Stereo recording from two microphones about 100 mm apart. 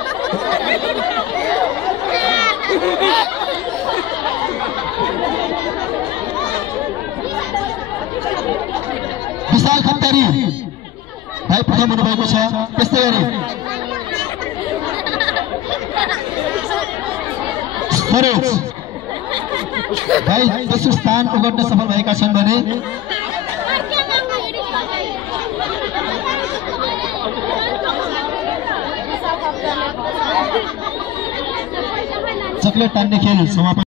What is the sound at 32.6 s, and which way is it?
Speech, 30° right (ahead or behind).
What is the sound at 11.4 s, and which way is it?
A man's voice, 35° right (ahead or behind).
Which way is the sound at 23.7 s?
50° right (ahead or behind).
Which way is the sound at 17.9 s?
35° right (ahead or behind).